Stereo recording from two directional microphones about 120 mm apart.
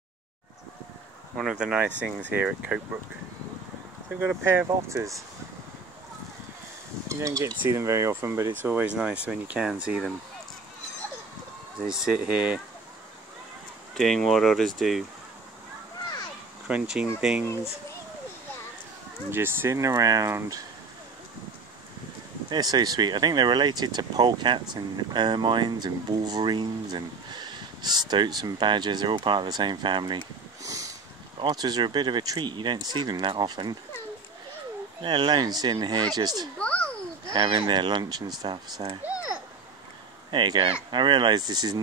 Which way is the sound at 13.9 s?
Centre (ahead or behind).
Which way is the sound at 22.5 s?
35° right (ahead or behind).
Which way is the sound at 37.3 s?
45° right (ahead or behind).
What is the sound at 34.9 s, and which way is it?
Speech, 40° right (ahead or behind).